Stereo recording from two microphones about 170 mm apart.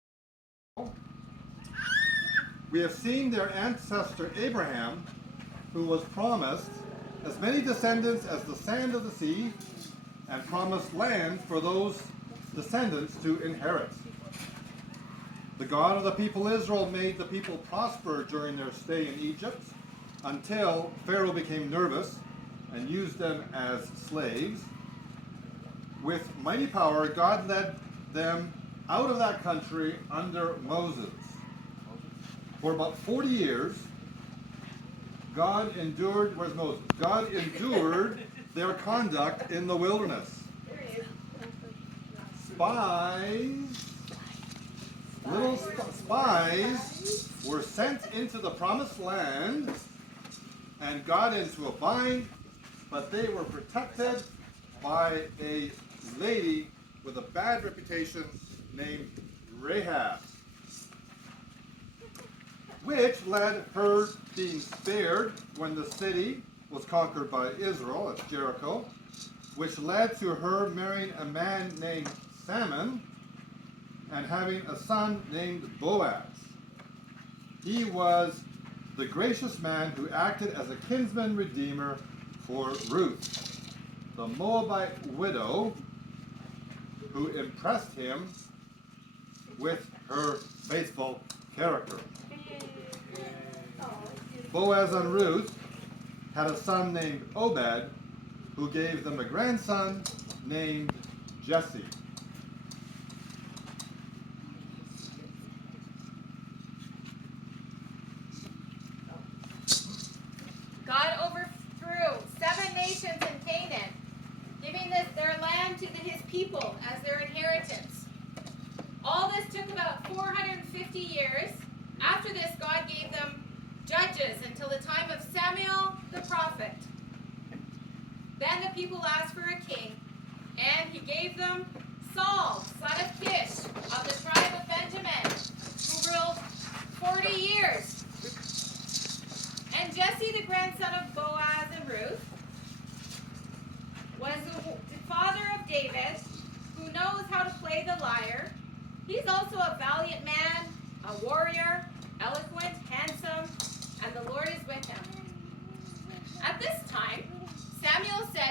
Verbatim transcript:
We have seen their ancestor Abraham, who was promised as many descendants as the sand of the sea, and promised land for those descendants to inherit. The God of the people Israel made the people prosper during their stay in Egypt, until Pharaoh became nervous and used them as slaves. With mighty power, God led them out of that country under Moses. For about forty years, God endured, where's Moses? God endured their conduct in the wilderness. Spies, little sp- spies were sent into the promised land and got into a bind, but they were protected by a lady with a bad reputation named Rahab, which led her being spared when the city was conquered by Israel, that's Jericho, which led to her marrying a man named Salmon and having a son named Boaz. He was the gracious man who acted as a kinsman redeemer for Ruth, the Moabite widow, who impressed him with her faithful character. Boaz and Ruth had a son named Obed, who gave them a grandson named Jesse. God overthrew seven nations in Canaan, giving this, their land to the, his people as their inheritance. All this took about four hundred fifty years. After this, God gave them judges until the time of Samuel the prophet. Then the people asked for a king, and he gave them Saul, son of Kish, of the tribe of Benjamin, who ruled forty years. And Jesse, the grandson of Boaz and Ruth, was the father of David, who knows how to play the lyre. He's also a valiant man, a warrior, eloquent, handsome, and the Lord is with him. At this time, Samuel said,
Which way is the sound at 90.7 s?
25° right (ahead or behind).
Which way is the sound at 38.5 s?
15° right (ahead or behind).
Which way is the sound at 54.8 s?
15° right (ahead or behind).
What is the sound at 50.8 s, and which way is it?
Speech, 20° right (ahead or behind).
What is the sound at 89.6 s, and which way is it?
Speech, 20° right (ahead or behind).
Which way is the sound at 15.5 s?
15° right (ahead or behind).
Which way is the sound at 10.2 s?
15° right (ahead or behind).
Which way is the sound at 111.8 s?
15° left (ahead or behind).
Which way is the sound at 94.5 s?
20° right (ahead or behind).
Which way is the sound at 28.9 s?
15° right (ahead or behind).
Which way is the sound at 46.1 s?
15° right (ahead or behind).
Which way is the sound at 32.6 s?
20° right (ahead or behind).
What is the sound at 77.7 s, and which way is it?
A man's voice, 20° right (ahead or behind).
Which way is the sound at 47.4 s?
15° right (ahead or behind).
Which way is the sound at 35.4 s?
20° right (ahead or behind).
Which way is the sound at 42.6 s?
15° right (ahead or behind).